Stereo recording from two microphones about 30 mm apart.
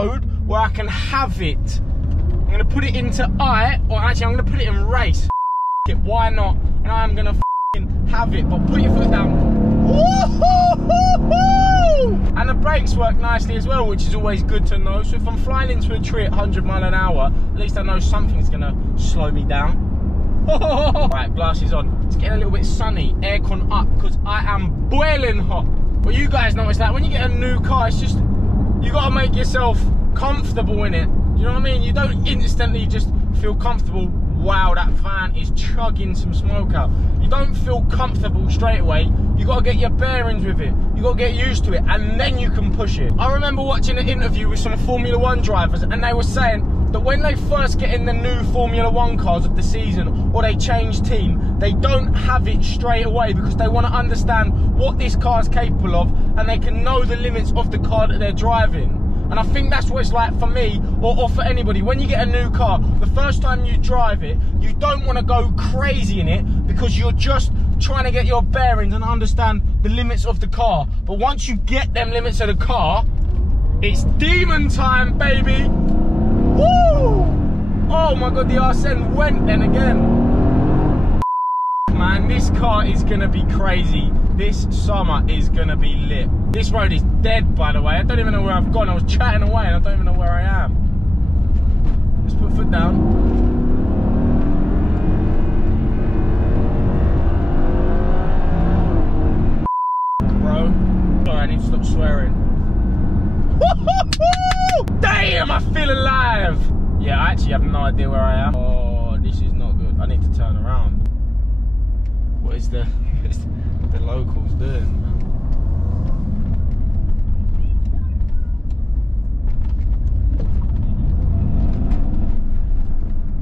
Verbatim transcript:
mode where I can have it. I'm gonna put it into I, or actually I'm gonna put it in race. It, why not? And I'm gonna f***ing have it, but put your foot down. Woo-hoo-hoo-hoo! And the brakes work nicely as well, which is always good to know. So if I'm flying into a tree at one hundred mile an hour, at least I know something's gonna slow me down. Right, glasses on. It's getting a little bit sunny, aircon up, because I am boiling hot. But you guys know it's like when you get a new car, it's just, you gotta make yourself comfortable in it. You know what I mean? You don't instantly just feel comfortable. Wow, that van is chugging some smoke out. You don't feel comfortable straight away. You gotta get your bearings with it. You gotta get used to it, and then you can push it. I remember watching an interview with some Formula One drivers, and they were saying that when they first get in the new Formula One cars of the season, or they change team, they don't have it straight away because they want to understand what this car is capable of, and they can know the limits of the car that they're driving. And I think that's what it's like for me, or, or for anybody. When you get a new car, the first time you drive it, you don't want to go crazy in it because you're just trying to get your bearings and understand the limits of the car. But once you get them limits of the car, it's demon time, baby. Woo! Oh my God, the Arsene went then again. Man, this car is gonna be crazy. This summer is gonna be lit. This road is dead, by the way. I don't even know where I've gone. I was chatting away and I don't even know where I am. Let's put foot down. Bro. Sorry, I need to stop swearing. Damn, I feel alive. Yeah, I actually have no idea where I am. Oh, this is not good. I need to turn around. What is the, what is the locals doing, man?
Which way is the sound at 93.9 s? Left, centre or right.
Right.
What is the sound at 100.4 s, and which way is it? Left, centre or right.
Vehicle, right.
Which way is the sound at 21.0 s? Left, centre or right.
Centre.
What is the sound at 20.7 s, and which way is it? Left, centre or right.
Vehicle, right.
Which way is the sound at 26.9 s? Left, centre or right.
Centre.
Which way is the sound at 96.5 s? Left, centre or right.
Right.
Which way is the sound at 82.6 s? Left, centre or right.
Centre.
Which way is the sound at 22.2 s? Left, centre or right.
Centre.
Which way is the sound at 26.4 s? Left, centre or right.
Right.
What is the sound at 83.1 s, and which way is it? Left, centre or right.
Speech, right.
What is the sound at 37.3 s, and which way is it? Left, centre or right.
Speech, centre.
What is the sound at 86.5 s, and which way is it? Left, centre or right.
Speech, right.